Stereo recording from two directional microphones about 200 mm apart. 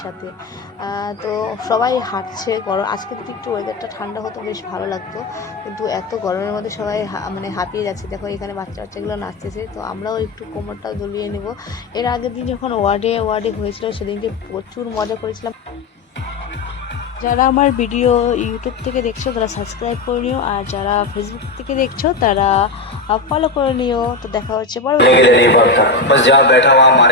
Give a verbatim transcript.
সাথে। তো সবাই হাঁটছে, গরম আজকে যদি একটু ওয়েদারটা ঠান্ডা হতো বেশ ভালো লাগতো, কিন্তু এত গরমের মধ্যে সবাই মানে হাঁপিয়ে যাচ্ছে। দেখো এখানে বাচ্চা বাচ্চাগুলো নাচতেছে, তো আমরাও একটু কোমরটা দুলিয়ে নেব। এর আগের দিন যখন ওয়ার্ডে ওয়ার্ডে হয়েছিল সেদিনকে প্রচুর মজা করেছিলাম। যারা আমার ভিডিও ইউটিউব থেকে দেখছো তারা সাবস্ক্রাইব করে নিও, আর যারা ফেসবুক থেকে দেখছো তারা ফলো করে নিও। তো দেখা হচ্ছে পরে।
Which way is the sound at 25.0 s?
60° left (ahead or behind).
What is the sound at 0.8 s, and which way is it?
Speech, 20° left (ahead or behind).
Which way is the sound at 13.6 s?
25° left (ahead or behind).